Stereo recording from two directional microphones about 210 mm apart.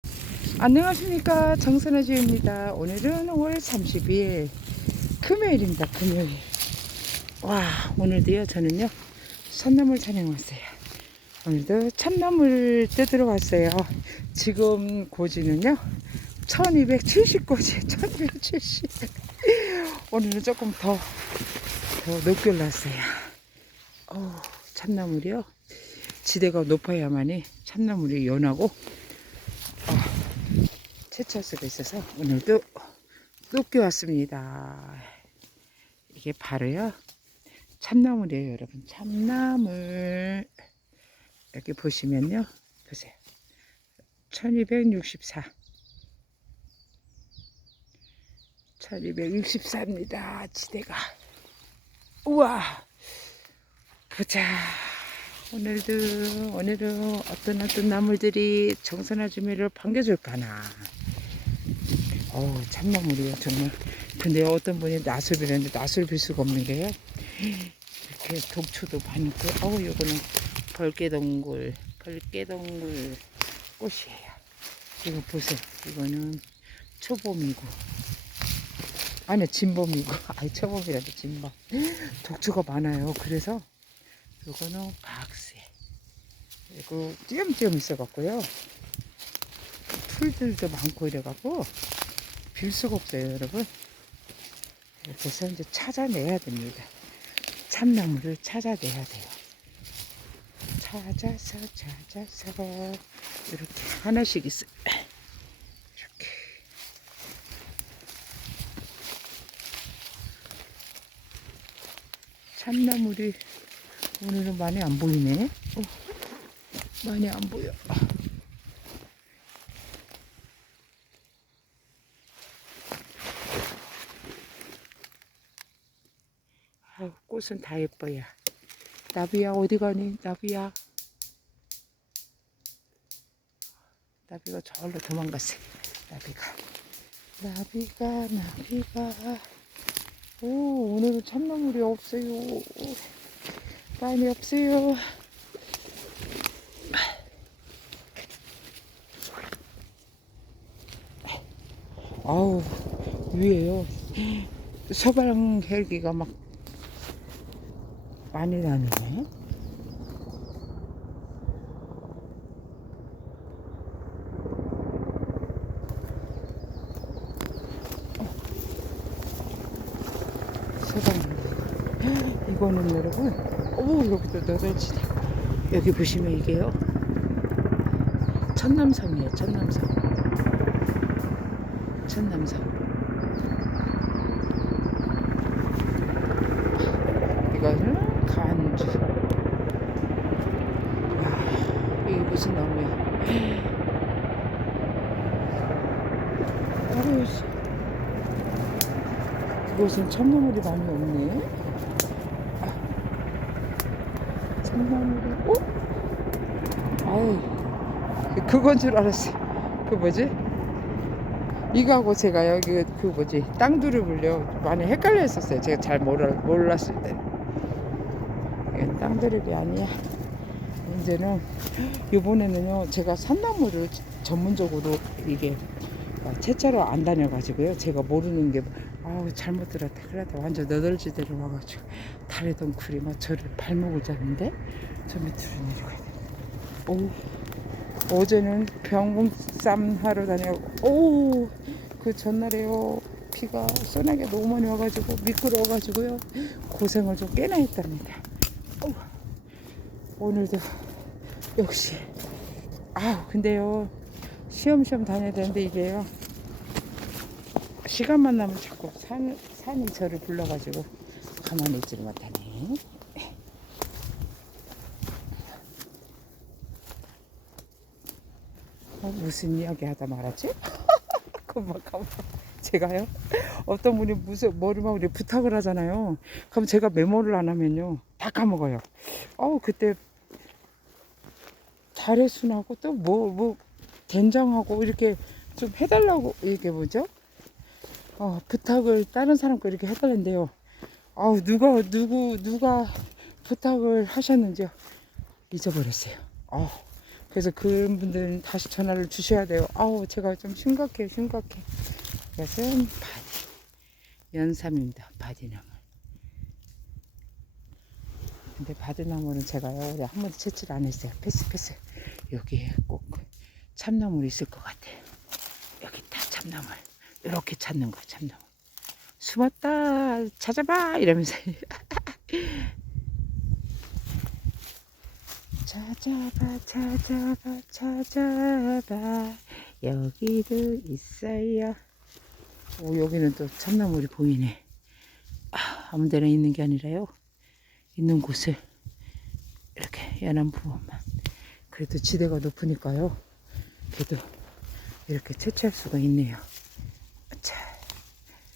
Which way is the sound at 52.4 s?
5° left (ahead or behind).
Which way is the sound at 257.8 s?
5° left (ahead or behind).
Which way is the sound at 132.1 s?
55° left (ahead or behind).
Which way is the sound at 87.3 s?
15° left (ahead or behind).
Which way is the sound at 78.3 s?
5° right (ahead or behind).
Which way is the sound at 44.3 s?
Centre (ahead or behind).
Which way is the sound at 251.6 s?
15° right (ahead or behind).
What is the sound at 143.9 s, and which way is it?
Speech, 15° left (ahead or behind).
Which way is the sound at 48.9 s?
10° left (ahead or behind).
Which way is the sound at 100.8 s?
10° left (ahead or behind).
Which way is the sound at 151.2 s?
25° left (ahead or behind).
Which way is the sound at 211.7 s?
20° left (ahead or behind).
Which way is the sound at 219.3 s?
20° left (ahead or behind).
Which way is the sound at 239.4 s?
10° right (ahead or behind).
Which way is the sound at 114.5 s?
5° left (ahead or behind).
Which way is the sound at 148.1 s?
30° right (ahead or behind).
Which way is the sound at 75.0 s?
Centre (ahead or behind).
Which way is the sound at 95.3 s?
15° left (ahead or behind).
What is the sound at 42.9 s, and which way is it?
Speech, 5° left (ahead or behind).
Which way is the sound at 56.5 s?
15° left (ahead or behind).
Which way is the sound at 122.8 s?
5° right (ahead or behind).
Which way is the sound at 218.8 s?
5° left (ahead or behind).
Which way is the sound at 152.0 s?
25° left (ahead or behind).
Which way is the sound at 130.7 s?
55° left (ahead or behind).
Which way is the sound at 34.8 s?
5° left (ahead or behind).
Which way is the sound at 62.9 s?
15° right (ahead or behind).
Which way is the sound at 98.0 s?
5° left (ahead or behind).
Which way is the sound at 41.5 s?
10° left (ahead or behind).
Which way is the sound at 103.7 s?
15° left (ahead or behind).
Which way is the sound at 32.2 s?
10° left (ahead or behind).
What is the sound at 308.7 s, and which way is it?
Speech, 5° left (ahead or behind).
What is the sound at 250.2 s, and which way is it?
Speech, 15° right (ahead or behind).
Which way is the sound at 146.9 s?
25° left (ahead or behind).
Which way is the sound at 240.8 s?
25° right (ahead or behind).